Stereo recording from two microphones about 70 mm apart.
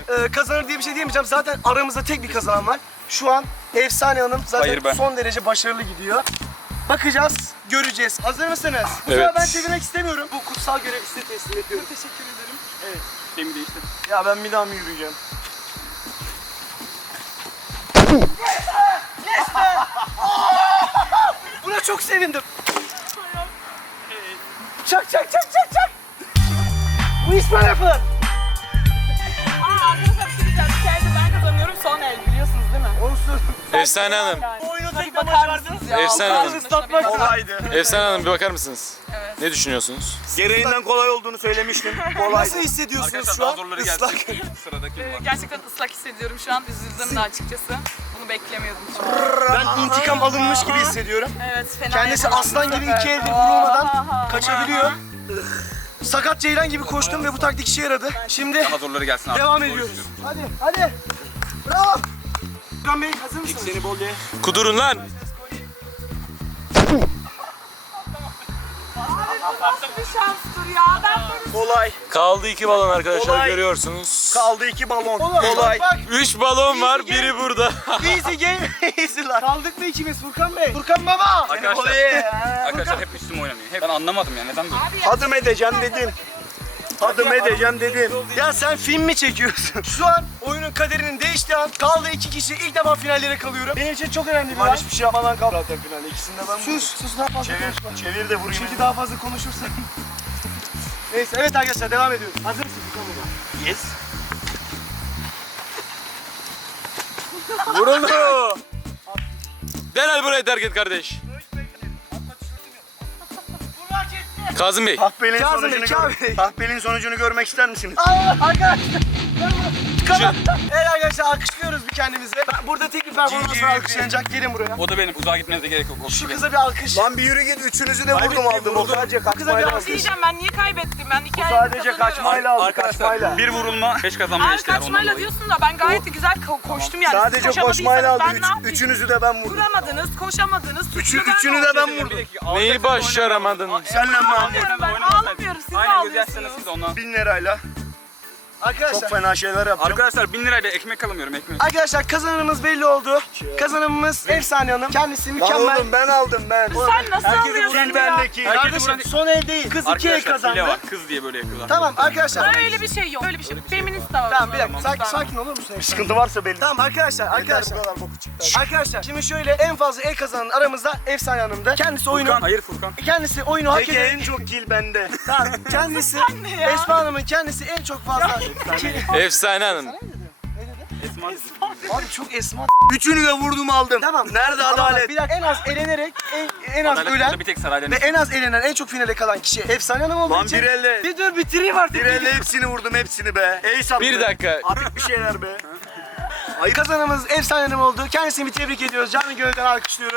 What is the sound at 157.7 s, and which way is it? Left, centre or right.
Speech, right.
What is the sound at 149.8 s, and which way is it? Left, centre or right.
Speech, right.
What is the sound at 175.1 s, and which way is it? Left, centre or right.
Music, right.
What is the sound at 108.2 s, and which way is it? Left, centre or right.
Speech, right.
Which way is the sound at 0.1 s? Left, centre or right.
Centre.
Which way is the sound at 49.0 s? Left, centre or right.
Right.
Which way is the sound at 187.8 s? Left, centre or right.
Centre.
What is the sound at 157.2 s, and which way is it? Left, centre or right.
Music, right.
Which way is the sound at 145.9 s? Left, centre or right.
Right.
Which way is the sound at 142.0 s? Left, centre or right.
Right.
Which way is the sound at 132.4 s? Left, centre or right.
Right.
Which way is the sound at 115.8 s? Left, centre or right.
Left.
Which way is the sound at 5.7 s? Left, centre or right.
Right.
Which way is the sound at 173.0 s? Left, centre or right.
Centre.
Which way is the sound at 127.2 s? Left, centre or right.
Left.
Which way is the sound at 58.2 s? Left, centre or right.
Left.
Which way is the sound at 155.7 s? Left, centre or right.
Right.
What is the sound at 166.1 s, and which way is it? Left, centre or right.
Speech, centre.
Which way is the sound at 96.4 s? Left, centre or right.
Centre.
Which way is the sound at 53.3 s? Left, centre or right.
Centre.